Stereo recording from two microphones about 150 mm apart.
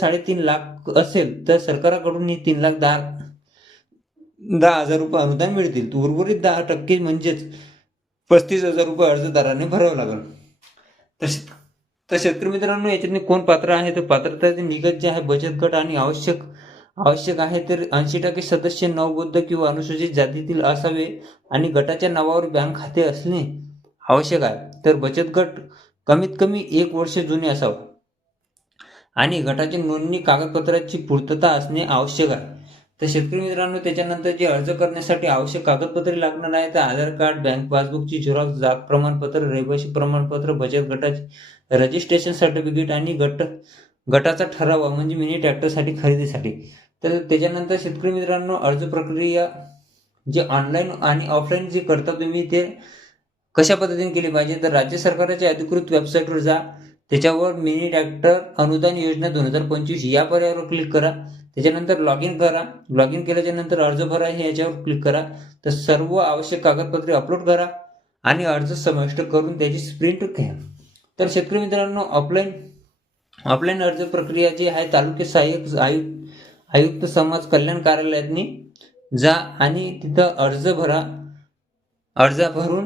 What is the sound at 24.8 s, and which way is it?
Speech, 35° right (ahead or behind).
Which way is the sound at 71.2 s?
30° right (ahead or behind).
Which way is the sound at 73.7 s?
35° right (ahead or behind).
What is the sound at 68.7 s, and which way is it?
Speech, 25° right (ahead or behind).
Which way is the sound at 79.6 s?
30° right (ahead or behind).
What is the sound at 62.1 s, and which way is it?
A man's voice, 35° right (ahead or behind).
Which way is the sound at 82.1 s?
Centre (ahead or behind).